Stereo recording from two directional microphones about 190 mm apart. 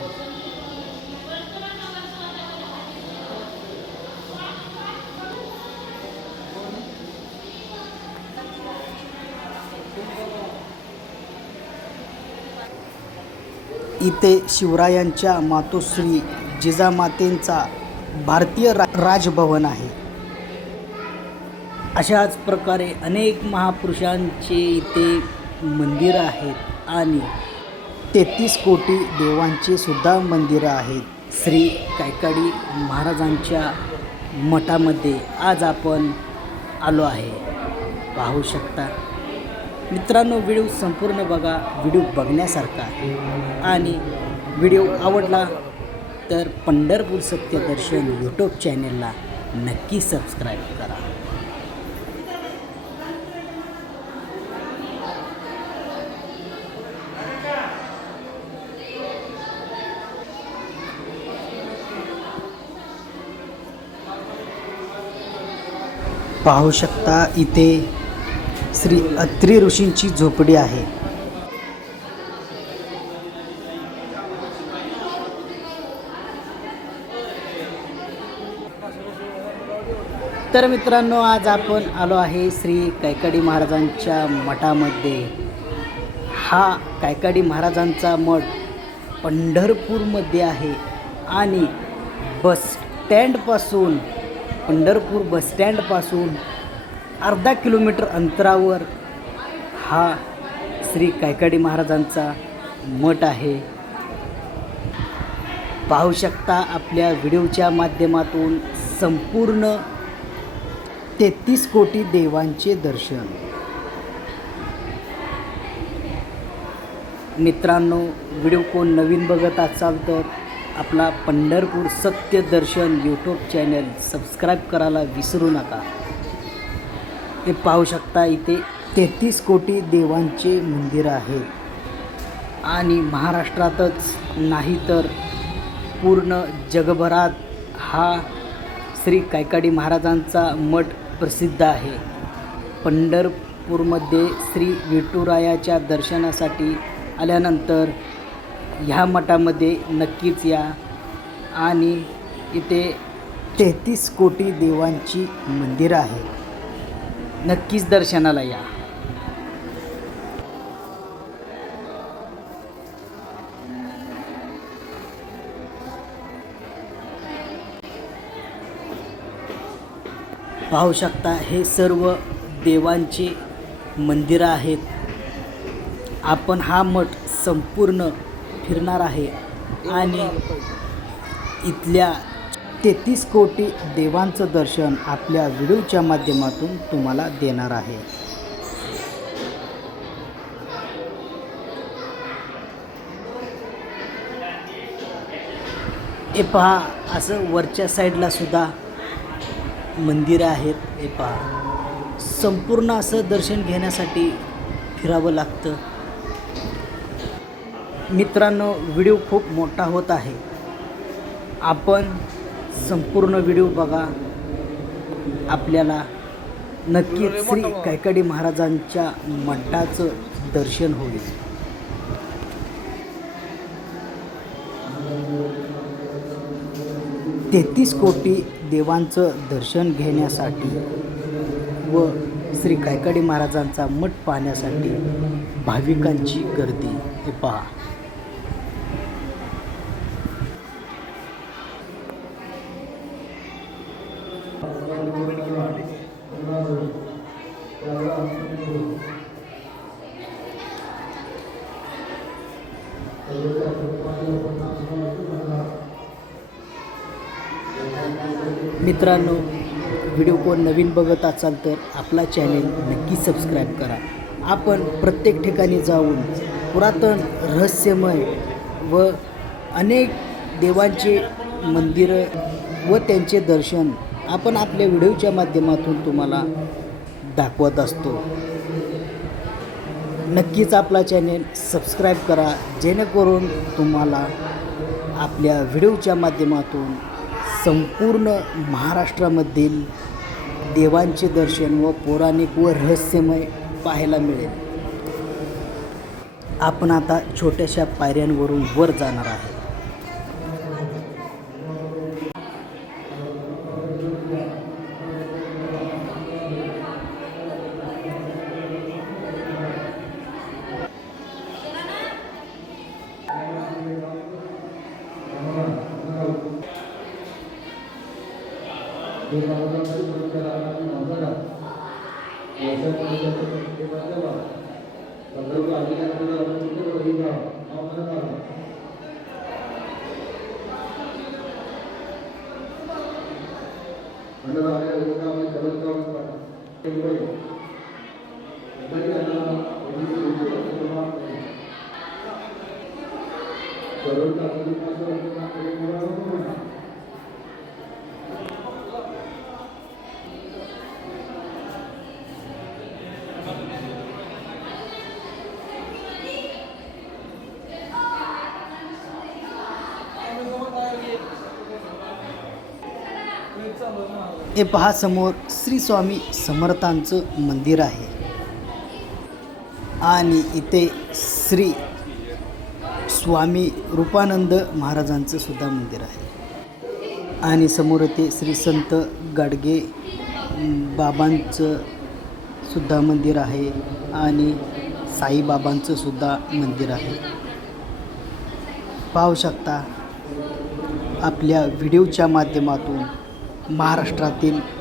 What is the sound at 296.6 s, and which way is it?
Speech, 15° left (ahead or behind).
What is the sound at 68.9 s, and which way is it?
Speech, 10° left (ahead or behind).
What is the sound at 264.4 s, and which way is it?
A man's voice, 30° left (ahead or behind).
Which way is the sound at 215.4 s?
5° left (ahead or behind).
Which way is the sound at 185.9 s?
10° left (ahead or behind).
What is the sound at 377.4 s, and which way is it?
Speech, 10° left (ahead or behind).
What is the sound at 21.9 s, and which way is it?
Speech, 10° left (ahead or behind).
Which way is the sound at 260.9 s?
25° left (ahead or behind).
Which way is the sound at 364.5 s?
10° left (ahead or behind).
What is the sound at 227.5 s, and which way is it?
A woman's voice, 10° left (ahead or behind).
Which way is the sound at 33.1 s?
10° left (ahead or behind).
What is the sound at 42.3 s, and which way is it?
Speech, 10° left (ahead or behind).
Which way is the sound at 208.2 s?
5° left (ahead or behind).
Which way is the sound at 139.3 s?
5° left (ahead or behind).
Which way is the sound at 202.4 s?
Centre (ahead or behind).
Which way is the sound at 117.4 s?
10° left (ahead or behind).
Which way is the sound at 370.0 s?
15° left (ahead or behind).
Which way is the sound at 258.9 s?
25° left (ahead or behind).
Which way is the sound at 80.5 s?
5° left (ahead or behind).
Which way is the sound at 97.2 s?
10° left (ahead or behind).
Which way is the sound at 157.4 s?
5° left (ahead or behind).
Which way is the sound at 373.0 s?
10° left (ahead or behind).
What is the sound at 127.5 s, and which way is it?
A woman's voice, 10° left (ahead or behind).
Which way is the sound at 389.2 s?
Centre (ahead or behind).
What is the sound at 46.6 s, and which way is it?
Speech, 10° left (ahead or behind).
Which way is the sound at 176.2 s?
5° left (ahead or behind).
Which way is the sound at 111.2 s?
15° left (ahead or behind).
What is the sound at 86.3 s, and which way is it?
A woman's voice, 5° left (ahead or behind).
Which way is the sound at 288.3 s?
20° left (ahead or behind).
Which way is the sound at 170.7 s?
5° left (ahead or behind).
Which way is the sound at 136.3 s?
5° left (ahead or behind).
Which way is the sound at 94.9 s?
5° left (ahead or behind).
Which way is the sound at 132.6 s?
5° left (ahead or behind).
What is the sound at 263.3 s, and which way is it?
A man's voice, 30° left (ahead or behind).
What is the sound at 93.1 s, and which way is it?
A man's voice, 5° left (ahead or behind).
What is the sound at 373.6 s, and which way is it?
Speech, 10° left (ahead or behind).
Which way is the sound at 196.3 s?
10° left (ahead or behind).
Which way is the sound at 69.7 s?
5° left (ahead or behind).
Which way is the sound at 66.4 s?
10° left (ahead or behind).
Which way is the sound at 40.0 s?
10° left (ahead or behind).